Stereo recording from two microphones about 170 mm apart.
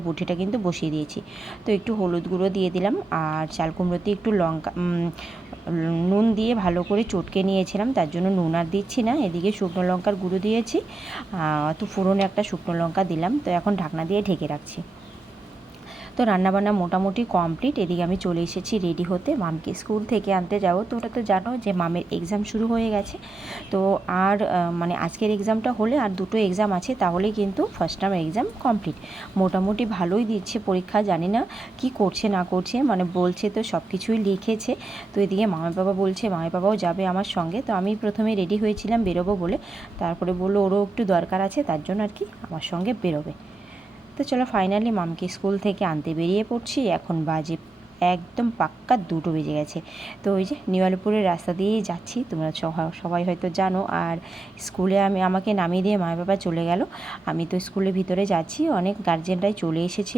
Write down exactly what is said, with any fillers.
বুটিটা কিন্তু বসিয়ে দিয়েছি। তো একটু হলুদ গুঁড়ো দিয়ে দিলাম, আর চাল কুমড়োতে একটু লঙ্কা নুন দিয়ে ভালো করে চটকে নিয়েছিলাম, তার জন্য নুন আর দিচ্ছি না। এদিকে শুকনো লঙ্কার গুঁড়ো দিয়েছি, তো ফোড়নে একটা শুকনো লঙ্কা দিলাম। তো এখন ঢাকনা দিয়ে ঢেকে রাখছি। তো রান্নাবান্না মোটামুটি কমপ্লিট। এদিকে আমি চলে এসেছি রেডি হতে, মামকে স্কুল থেকে আনতে যাব। তো ওটা তো জানো যে মামের এক্সাম শুরু হয়ে গেছে। তো আর মানে আজকের এক্সামটা হলে আর দুটো এক্সাম আছে, তাহলে কিন্তু ফার্স্ট টার্ম এক্সাম কমপ্লিট। মোটামুটি ভালোই দিচ্ছে পরীক্ষা, জানি না কি করছে না করছে, মানে বলছে তো সব কিছুই লিখেছে। তো এদিকে মামার বাবা বলছে মামার বাবাও যাবে আমার সঙ্গে। তো আমি প্রথমে রেডি হয়েছিলাম বেরোবো বলে, তারপরে বললো ওরও একটু দরকার আছে, তার জন্য আর কি আমার সঙ্গে বেরোবে। তো চলো ফাইনালি মামকে স্কুল থেকে আনতে বেরিয়ে পড়ছি। এখন বাজে একদম পাক্কা দুটো বেজে গেছে। তো ওই যে নিউ আলিপুরের রাস্তা দিয়েই যাচ্ছি, তোমরা সবাই হয়তো জানো। আর স্কুলে আমি আমাকে নামিয়ে দিয়ে মা বাবা চলে গেল, আমি তো স্কুলের ভিতরে যাচ্ছি। অনেক গার্জেনরাই চলে এসেছে।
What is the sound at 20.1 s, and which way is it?
A woman's voice, 5° right (ahead or behind).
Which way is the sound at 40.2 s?
Centre (ahead or behind).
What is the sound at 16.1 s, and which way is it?
Speech, centre (ahead or behind).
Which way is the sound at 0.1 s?
Centre (ahead or behind).